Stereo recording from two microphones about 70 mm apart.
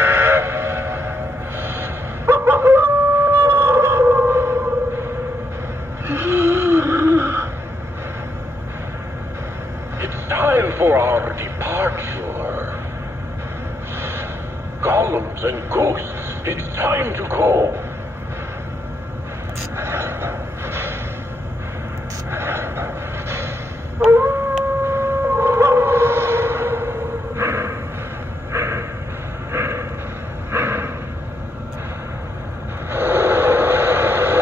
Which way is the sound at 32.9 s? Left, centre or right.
Right.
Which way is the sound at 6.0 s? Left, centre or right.
Right.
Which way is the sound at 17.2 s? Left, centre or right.
Right.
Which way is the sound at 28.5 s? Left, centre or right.
Right.